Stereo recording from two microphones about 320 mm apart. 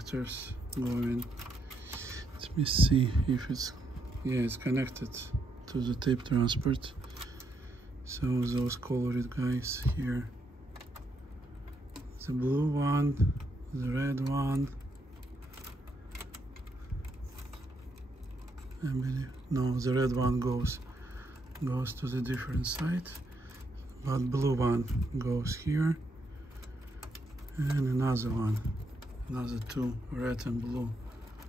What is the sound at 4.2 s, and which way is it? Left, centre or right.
Speech, centre.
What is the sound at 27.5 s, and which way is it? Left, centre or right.
Speech, centre.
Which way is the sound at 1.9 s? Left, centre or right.
Centre.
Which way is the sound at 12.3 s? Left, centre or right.
Centre.